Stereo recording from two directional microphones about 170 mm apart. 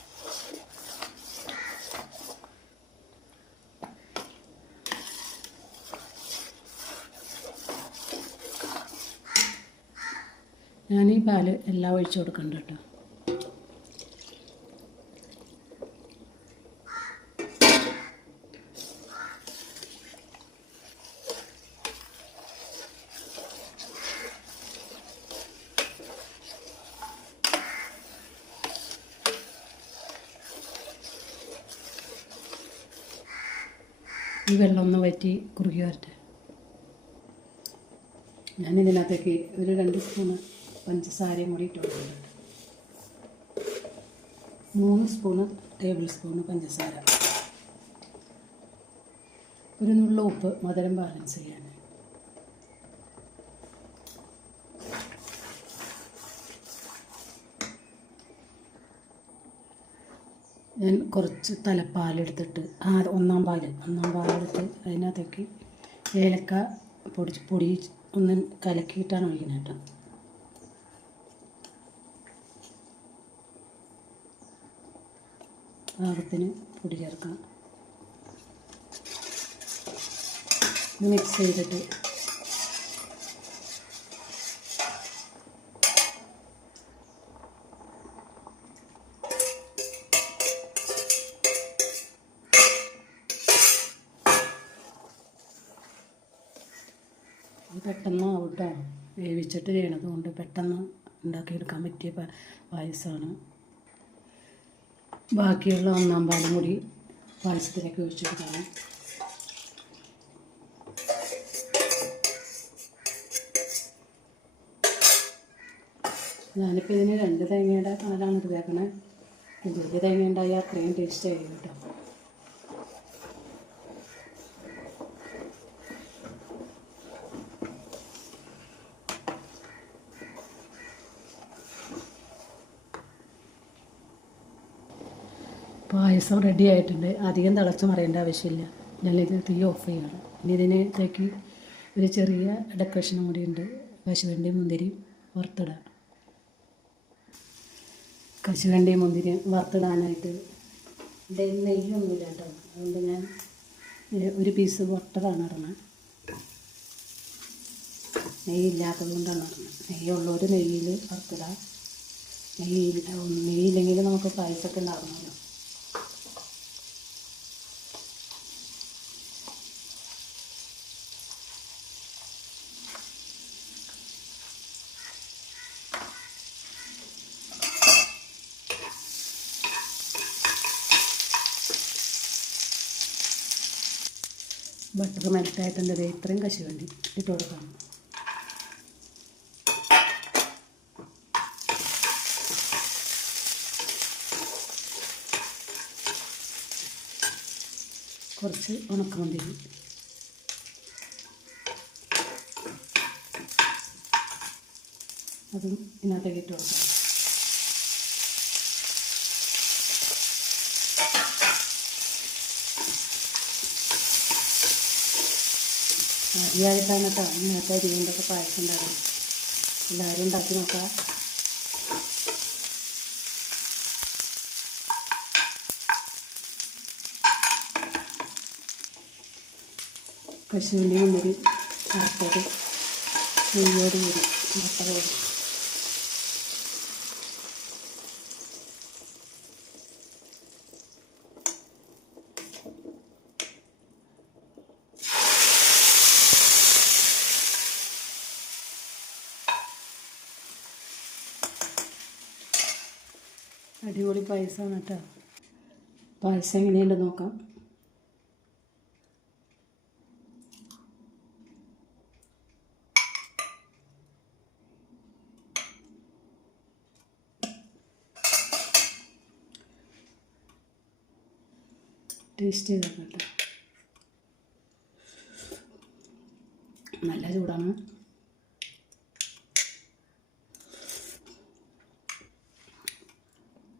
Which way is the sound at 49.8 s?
25° right (ahead or behind).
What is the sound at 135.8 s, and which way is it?
Speech, 15° left (ahead or behind).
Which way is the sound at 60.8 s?
20° right (ahead or behind).